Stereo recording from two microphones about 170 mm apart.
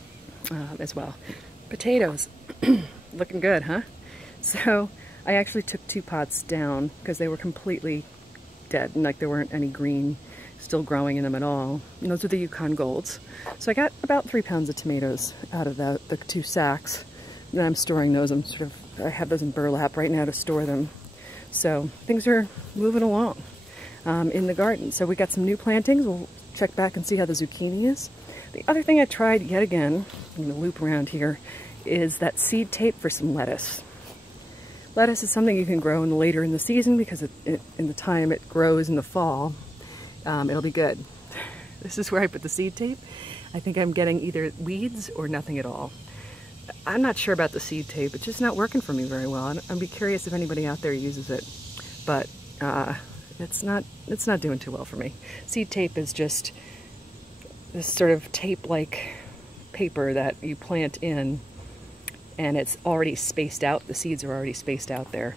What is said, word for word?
uh, as well. Potatoes, looking good, huh? So I actually took two pots down because they were completely dead and like there weren't any green still growing in them at all. And those are the Yukon Golds. So I got about three pounds of tomatoes out of the, the two sacks. And I'm storing those. I'm sort of, I have those in burlap right now to store them. So things are moving along um, in the garden. So we got some new plantings. We'll check back and see how the zucchini is. The other thing I tried yet again, I'm going to loop around here, is that seed tape for some lettuce. Lettuce is something you can grow in later in the season because it, it, in the time it grows in the fall, um, it'll be good. This is where I put the seed tape. I think I'm getting either weeds or nothing at all. I'm not sure about the seed tape. It's just not working for me very well. I'd be curious if anybody out there uses it, but uh, it's not it's not doing too well for me. Seed tape is just this sort of tape-like paper that you plant in, and it's already spaced out. The seeds are already spaced out there.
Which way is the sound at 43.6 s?
30° right (ahead or behind).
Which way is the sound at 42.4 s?
20° right (ahead or behind).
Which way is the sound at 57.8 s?
5° left (ahead or behind).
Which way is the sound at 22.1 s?
10° left (ahead or behind).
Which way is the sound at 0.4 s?
5° left (ahead or behind).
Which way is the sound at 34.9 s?
15° left (ahead or behind).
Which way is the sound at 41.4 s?
Centre (ahead or behind).